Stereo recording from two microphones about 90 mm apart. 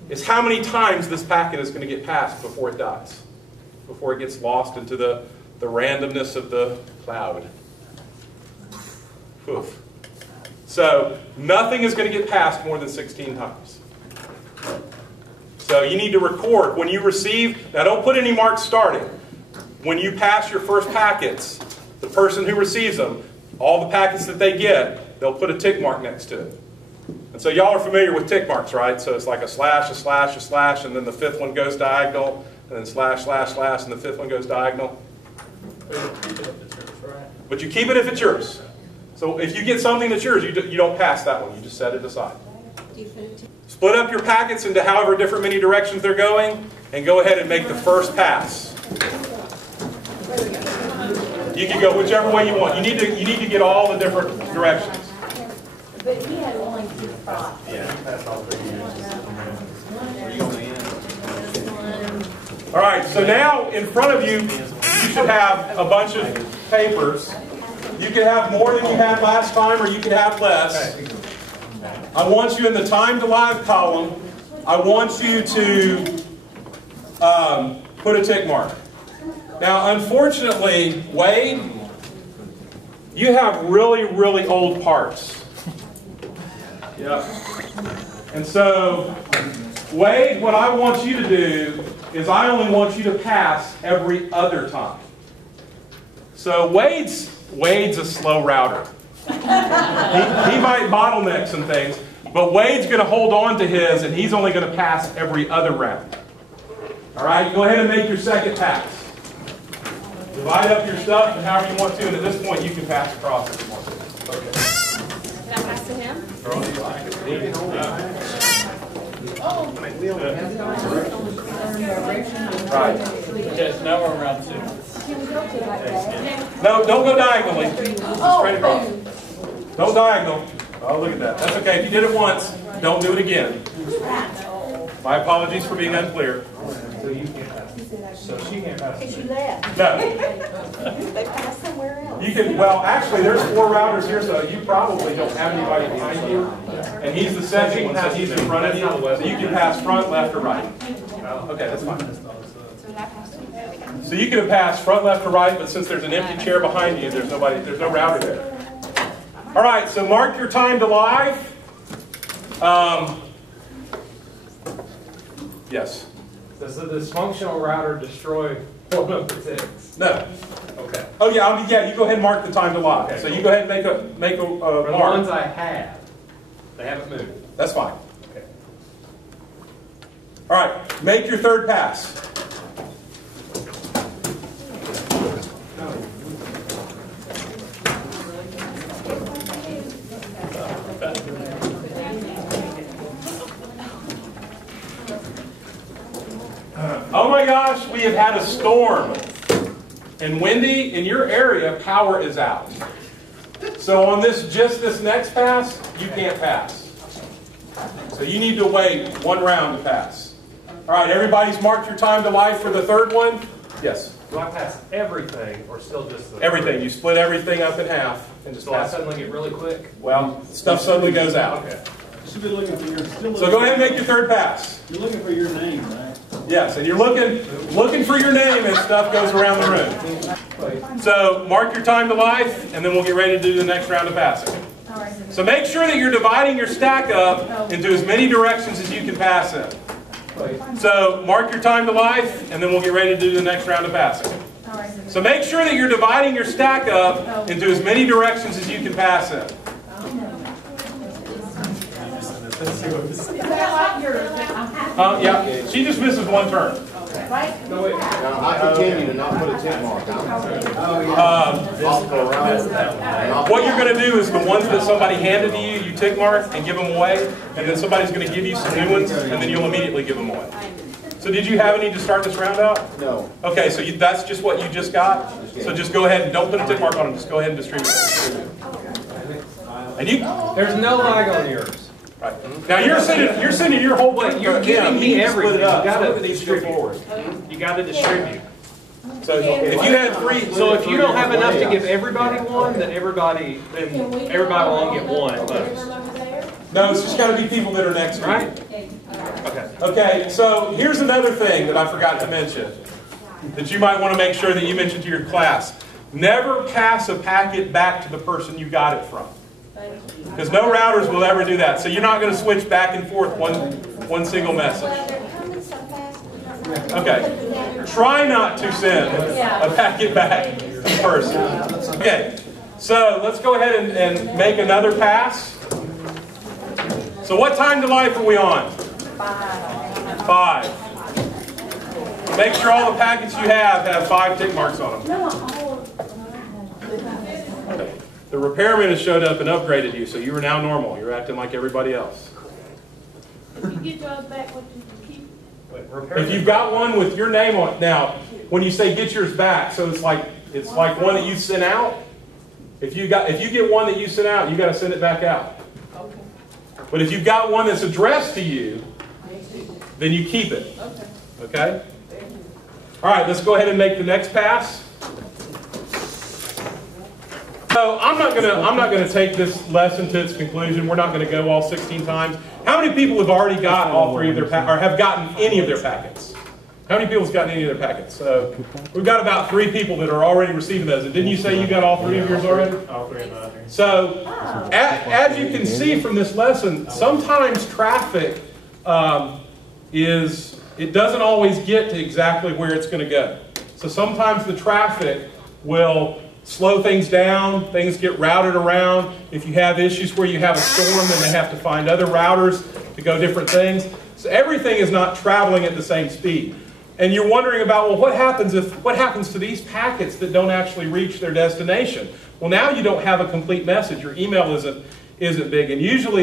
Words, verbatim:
is how many times this packet is going to get passed before it dies, before it gets lost into the, the randomness of the cloud. Poof. So nothing is going to get passed more than sixteen times. So you need to record when you receive. Now don't put any marks starting. When you pass your first packets, the person who receives them, all the packets that they get, they'll put a tick mark next to it. And so y'all are familiar with tick marks, right? So it's like a slash, a slash, a slash, and then the fifth one goes diagonal, and then slash, slash, slash, and the fifth one goes diagonal. But you keep it if it's yours. So if you get something that's yours, you, do, you don't pass that one. You just set it aside. Split up your packets into however different many directions they're going, and go ahead and make the first pass. You can go whichever way you want. You need to, you need to get all the different directions. But he had only two spots. Yeah, that's all three years. All right, so now in front of you, you should have a bunch of papers. You can have more than you had last time, or you can have less. I want you in the time to live column, I want you to um, put a tick mark. Now, unfortunately, Wade, you have really, really old parts. Yeah. And so, Wade, what I want you to do is I only want you to pass every other time. So Wade's Wade's a slow router. he, he might bottleneck some things, but Wade's going to hold on to his, and he's only going to pass every other round. All right, go ahead and make your second pass. Divide up your stuff and however you want to, and at this point you can pass across if you want to. Okay. Can I pass to him? Oh, we only have right. Yes, now we're around two. No, don't go diagonally. Straight across. Don't diagonal. Oh, look at that. That's okay. If you did it once, don't do it again. My apologies for being unclear. So you can't pass. So she can't pass. She left. No. They passed somewhere else. You can. Well, actually, there's four routers here, so you probably don't have anybody behind you. And he's the second one, so he's in front of you. So you can pass front, left, or right. Okay, that's fine. So you could have passed front, left, or right, but since there's an empty chair behind you, there's nobody. There's no router there. All right. So mark your time to live. Um, yes. Does the dysfunctional router destroy one of the ticks? No. Okay. Oh yeah, I mean, yeah. You go ahead and mark the time to live. Okay, so cool. You go ahead and make a make a uh, For the mark. ones I have, they haven't moved. That's fine. Okay. All right. Make your third pass. Oh my gosh, we have had a storm. And Wendy, in your area, power is out. So on this, just this next pass, you can't pass. So you need to wait one round to pass. All right, everybody's marked your time to life for the third one? Yes. Do I pass everything or still just the everything? Three? You split everything up in half and just so pass I suddenly it. Get really quick? Well, stuff suddenly goes out. Okay. You should be looking for your, still so go ahead and make your third pass. You're looking for your name, right? Yes, and you're looking looking for your name as stuff goes around the room. So mark your time to life, and then we'll get ready to do the next round of passing. So make sure that you're dividing your stack up into as many directions as you can pass in. So mark your time to life, and then we'll get ready to do the next round of passing. So make sure that you're dividing your stack up into as many directions as you can pass in. Uh, yeah, she just misses one turn. No, wait. Now, I continue to not put a tick mark on. Um, what you're going to do is the ones that somebody handed to you, you tick mark and give them away, and then somebody's going to give you some new ones, and then you'll immediately give them away. So did you have any to start this round out? No. Okay, so you, that's just what you just got? So just go ahead and don't put a tick mark on them, just go ahead and distribute them. And you, there's no lag on yours. Right. Now you're sending you're sending your whole blank. You're giving me everything. You got to distribute forward. You got to distribute. So if you had three, so if you don't have enough to give everybody one, then everybody then everybody will only get one. No, it's just got to be people that are next to you. Right? Okay. Okay. So here's another thing that I forgot to mention that you might want to make sure that you mention to your class. Never pass a packet back to the person you got it from. Because no routers will ever do that. So you're not going to switch back and forth one, one single message. Okay. Try not to send a packet back to the person. Okay. So let's go ahead and, and make another pass. So what time to life are we on? Five. Five. Make sure all the packets you have have five tick marks on them. The repairman has showed up and upgraded you, so you are now normal. You're acting like everybody else. If you get yours back, what you keep? If you've got one with your name on it, now, when you say get yours back, so it's like it's like one that you sent out. If you got if you get one that you sent out, you got to send it back out. Okay. But if you've got one that's addressed to you, then you keep it. Okay. Okay? All right, let's go ahead and make the next pass. So I'm not gonna I'm not gonna take this lesson to its conclusion. We're not gonna go all sixteen times. How many people have already got all three of their pa or have gotten any of their packets? How many people have gotten any of their packets? So we've got about three people that are already receiving those. And didn't you say you got all three of yours already? All three of mine. So as, as you can see from this lesson, sometimes traffic um, is it doesn't always get to exactly where it's going to go. So sometimes the traffic will slow things down, things get routed around. If you have issues where you have a storm, then they have to find other routers to go different things. So everything is not traveling at the same speed. And you're wondering about, well, what happens if what happens to these packets that don't actually reach their destination? Well, now you don't have a complete message. Your email isn't isn't big, and usually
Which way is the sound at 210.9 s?
40° left (ahead or behind).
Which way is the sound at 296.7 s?
40° left (ahead or behind).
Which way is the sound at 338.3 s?
Centre (ahead or behind).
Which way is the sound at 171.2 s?
35° left (ahead or behind).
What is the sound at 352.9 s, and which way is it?
A man's voice, 25° left (ahead or behind).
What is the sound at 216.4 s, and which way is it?
A man's voice, 20° left (ahead or behind).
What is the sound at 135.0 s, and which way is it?
A man's voice, 5° right (ahead or behind).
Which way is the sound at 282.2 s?
5° left (ahead or behind).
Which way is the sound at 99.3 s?
60° left (ahead or behind).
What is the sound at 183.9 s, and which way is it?
Bird, 45° left (ahead or behind).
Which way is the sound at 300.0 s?
45° left (ahead or behind).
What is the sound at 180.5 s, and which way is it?
A man's voice, 35° left (ahead or behind).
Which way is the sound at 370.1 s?
10° right (ahead or behind).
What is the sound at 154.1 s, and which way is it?
A man's voice, 20° left (ahead or behind).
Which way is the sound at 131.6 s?
30° left (ahead or behind).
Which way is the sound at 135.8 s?
20° right (ahead or behind).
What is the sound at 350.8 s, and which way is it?
A man's voice, 20° left (ahead or behind).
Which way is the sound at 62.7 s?
20° right (ahead or behind).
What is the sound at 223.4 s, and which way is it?
A man's voice, 35° left (ahead or behind).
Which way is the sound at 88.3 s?
10° left (ahead or behind).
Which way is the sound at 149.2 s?
10° left (ahead or behind).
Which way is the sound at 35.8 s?
30° left (ahead or behind).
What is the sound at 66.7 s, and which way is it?
A man's voice, 20° left (ahead or behind).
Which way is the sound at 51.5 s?
5° right (ahead or behind).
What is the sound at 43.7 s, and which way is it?
A man's voice, 5° left (ahead or behind).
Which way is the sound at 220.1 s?
40° left (ahead or behind).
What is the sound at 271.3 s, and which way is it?
A man's voice, 5° left (ahead or behind).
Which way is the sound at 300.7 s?
40° left (ahead or behind).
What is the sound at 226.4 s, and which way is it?
A man's voice, 35° left (ahead or behind).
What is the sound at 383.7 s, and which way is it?
A man's voice, 5° left (ahead or behind).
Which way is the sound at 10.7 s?
5° left (ahead or behind).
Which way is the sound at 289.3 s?
30° left (ahead or behind).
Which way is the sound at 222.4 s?
60° left (ahead or behind).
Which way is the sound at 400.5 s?
30° left (ahead or behind).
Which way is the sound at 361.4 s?
5° right (ahead or behind).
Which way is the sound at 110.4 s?
20° left (ahead or behind).